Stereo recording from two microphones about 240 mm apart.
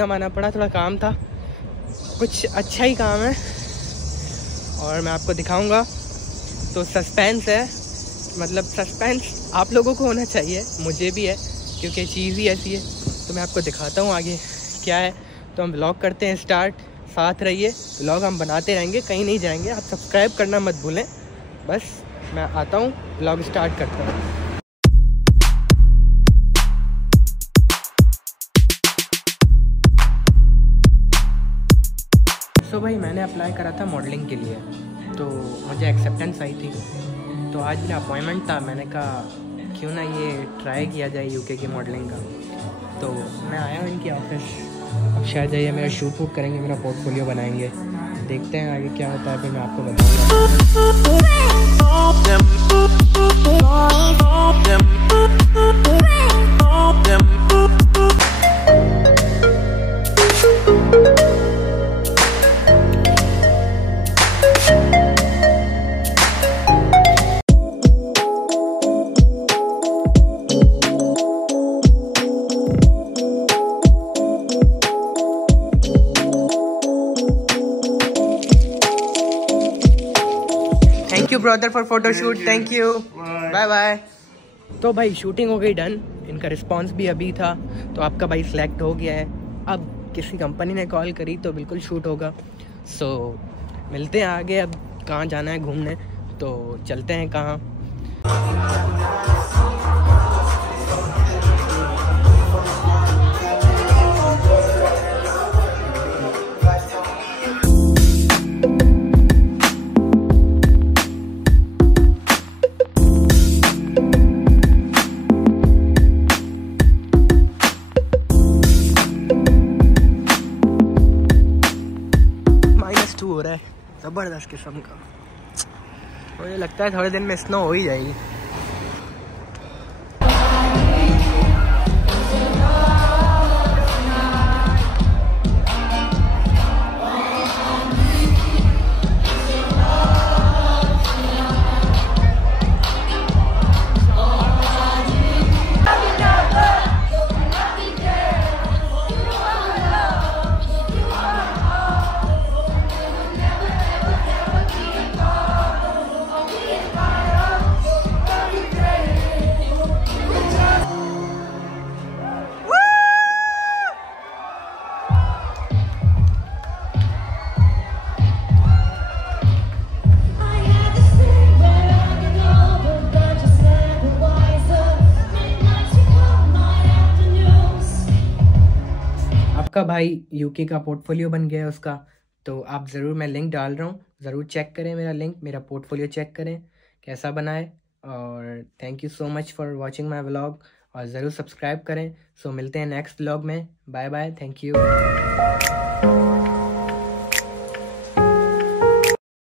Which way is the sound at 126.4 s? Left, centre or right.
Centre.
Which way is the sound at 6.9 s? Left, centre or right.
Centre.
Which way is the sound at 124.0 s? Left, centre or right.
Centre.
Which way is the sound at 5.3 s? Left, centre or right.
Centre.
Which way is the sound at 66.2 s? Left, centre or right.
Centre.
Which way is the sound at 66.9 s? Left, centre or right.
Centre.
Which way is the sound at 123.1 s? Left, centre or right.
Left.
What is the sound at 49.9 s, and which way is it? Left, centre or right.
Music, centre.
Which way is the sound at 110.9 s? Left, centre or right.
Centre.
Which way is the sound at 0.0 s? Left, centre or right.
Centre.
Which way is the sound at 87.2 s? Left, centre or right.
Centre.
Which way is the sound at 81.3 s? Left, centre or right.
Centre.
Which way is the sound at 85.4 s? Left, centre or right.
Centre.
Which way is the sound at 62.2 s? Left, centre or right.
Centre.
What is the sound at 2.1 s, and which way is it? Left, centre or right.
Speech, centre.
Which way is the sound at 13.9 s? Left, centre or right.
Centre.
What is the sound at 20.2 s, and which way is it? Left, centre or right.
Speech, centre.